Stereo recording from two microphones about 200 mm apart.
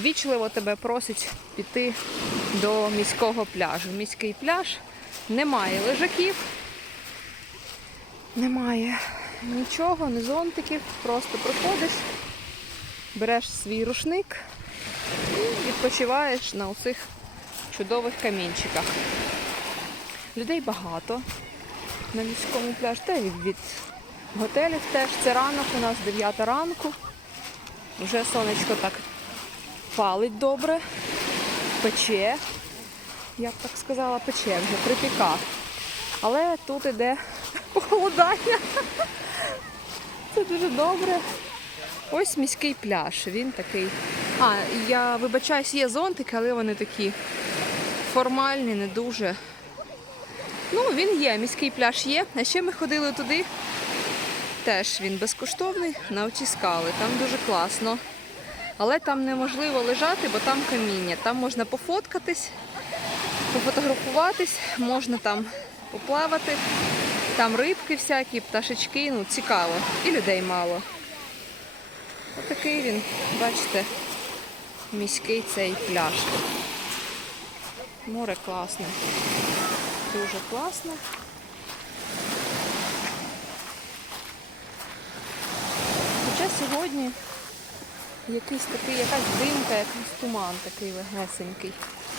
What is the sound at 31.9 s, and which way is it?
Speech, 10° right (ahead or behind).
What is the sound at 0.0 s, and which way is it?
Speech, 20° right (ahead or behind).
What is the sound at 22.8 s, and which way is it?
Speech, 10° right (ahead or behind).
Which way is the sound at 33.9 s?
10° right (ahead or behind).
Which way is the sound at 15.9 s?
15° right (ahead or behind).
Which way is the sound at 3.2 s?
Centre (ahead or behind).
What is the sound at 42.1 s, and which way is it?
Speech, centre (ahead or behind).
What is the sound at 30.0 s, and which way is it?
Speech, 5° right (ahead or behind).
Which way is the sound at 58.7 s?
Centre (ahead or behind).